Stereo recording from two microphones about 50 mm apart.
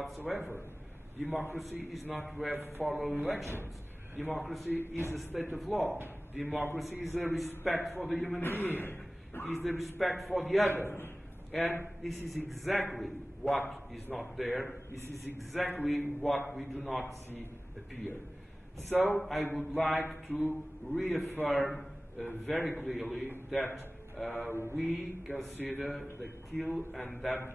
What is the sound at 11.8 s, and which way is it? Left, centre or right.
A man's voice, centre.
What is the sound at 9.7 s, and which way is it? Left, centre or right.
A man's voice, centre.